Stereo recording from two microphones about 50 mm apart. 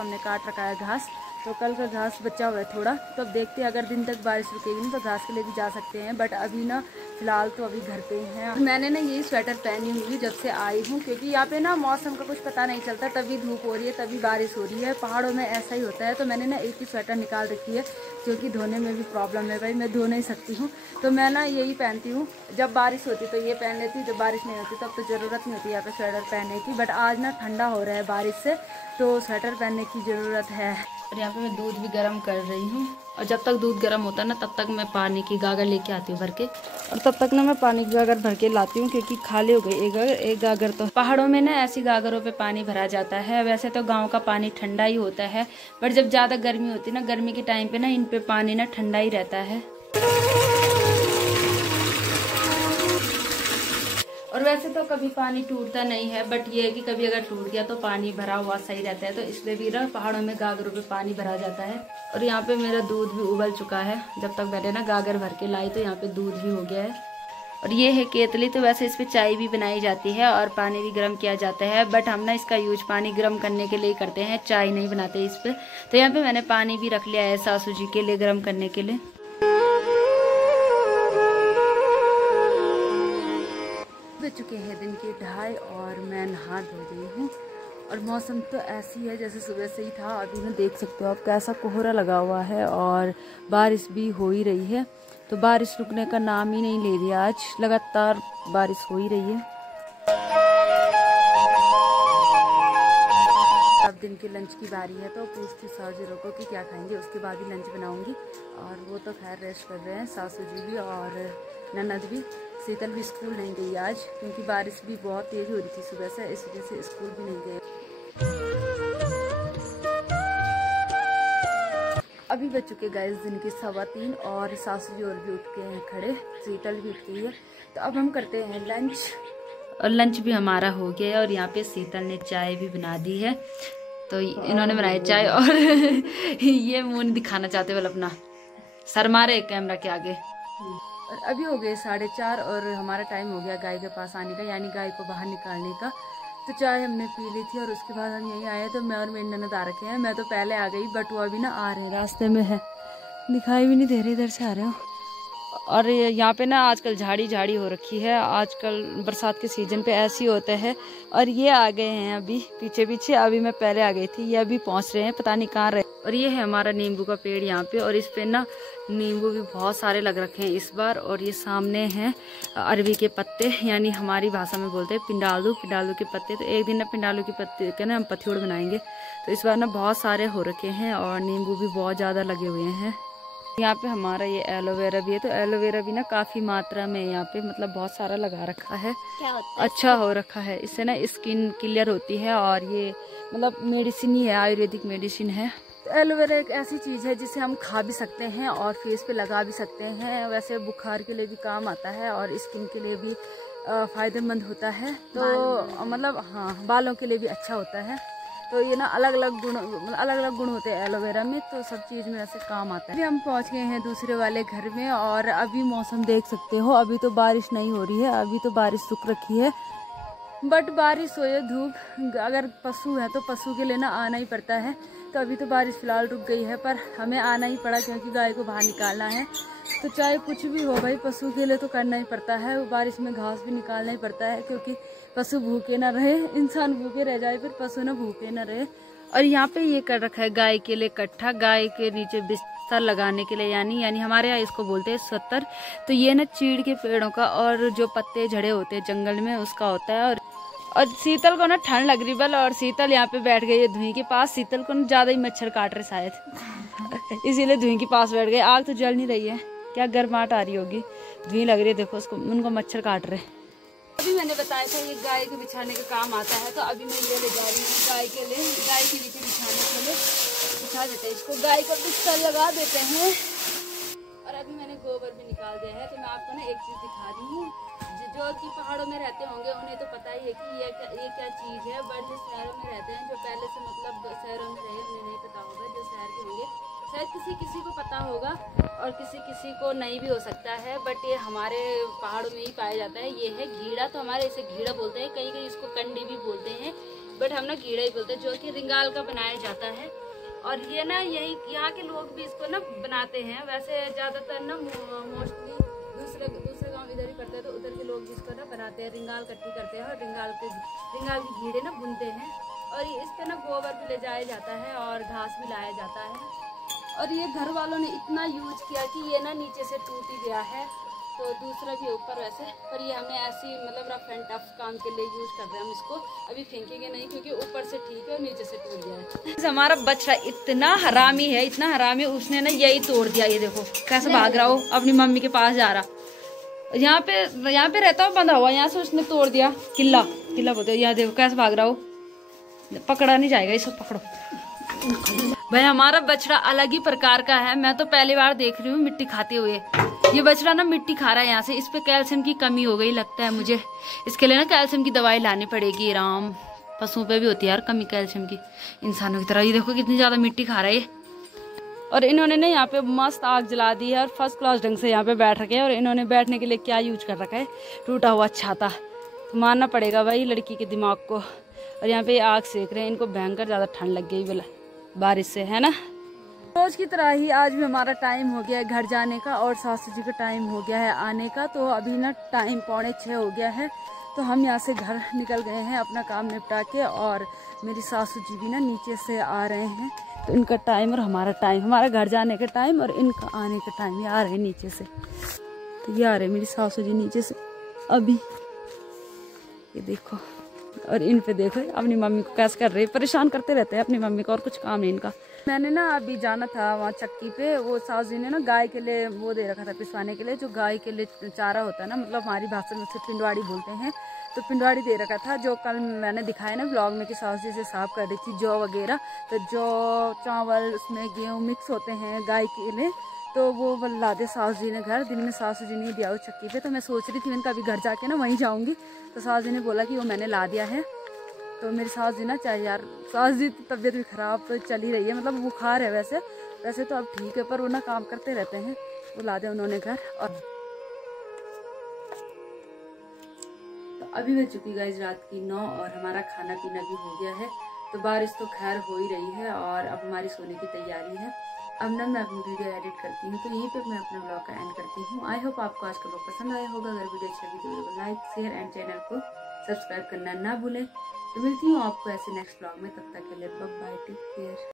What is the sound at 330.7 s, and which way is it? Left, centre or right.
A woman's voice, right.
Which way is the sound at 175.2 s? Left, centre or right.
Centre.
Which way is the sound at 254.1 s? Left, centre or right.
Right.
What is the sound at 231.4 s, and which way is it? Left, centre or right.
Speech, right.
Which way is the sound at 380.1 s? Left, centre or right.
Right.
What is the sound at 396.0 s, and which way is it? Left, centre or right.
Speech, left.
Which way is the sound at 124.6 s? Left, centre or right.
Right.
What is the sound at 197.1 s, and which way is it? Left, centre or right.
Speech, right.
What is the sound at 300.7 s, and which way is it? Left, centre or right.
A woman's voice, right.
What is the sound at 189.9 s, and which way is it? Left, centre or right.
Speech, centre.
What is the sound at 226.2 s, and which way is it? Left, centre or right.
Speech, right.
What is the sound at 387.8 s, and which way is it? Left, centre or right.
Speech, right.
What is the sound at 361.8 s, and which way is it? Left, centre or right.
Speech, centre.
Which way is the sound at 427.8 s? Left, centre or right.
Right.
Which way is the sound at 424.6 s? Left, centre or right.
Right.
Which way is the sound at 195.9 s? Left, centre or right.
Right.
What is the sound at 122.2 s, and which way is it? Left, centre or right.
Speech, right.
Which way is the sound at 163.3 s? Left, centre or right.
Centre.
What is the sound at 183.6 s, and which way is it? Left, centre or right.
Speech, centre.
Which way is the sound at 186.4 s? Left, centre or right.
Right.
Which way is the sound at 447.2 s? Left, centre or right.
Centre.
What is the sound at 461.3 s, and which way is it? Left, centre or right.
Speech, centre.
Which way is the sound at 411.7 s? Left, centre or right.
Right.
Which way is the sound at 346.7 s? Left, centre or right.
Right.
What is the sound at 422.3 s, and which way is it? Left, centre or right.
Speech, right.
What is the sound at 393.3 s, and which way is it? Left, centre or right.
Speech, left.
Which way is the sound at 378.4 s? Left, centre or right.
Right.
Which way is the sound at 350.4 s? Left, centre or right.
Right.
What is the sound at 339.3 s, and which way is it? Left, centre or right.
Speech, right.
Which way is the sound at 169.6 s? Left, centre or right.
Right.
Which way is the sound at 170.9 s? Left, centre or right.
Centre.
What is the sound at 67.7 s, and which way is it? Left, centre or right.
A woman's voice, centre.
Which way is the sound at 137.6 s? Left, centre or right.
Right.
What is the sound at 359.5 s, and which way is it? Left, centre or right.
A man's voice, right.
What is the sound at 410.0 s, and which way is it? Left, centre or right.
Speech, right.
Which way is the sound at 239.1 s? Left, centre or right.
Right.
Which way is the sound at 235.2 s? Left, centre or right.
Right.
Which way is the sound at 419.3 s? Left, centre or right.
Right.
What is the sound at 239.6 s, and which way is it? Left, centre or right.
Speech, right.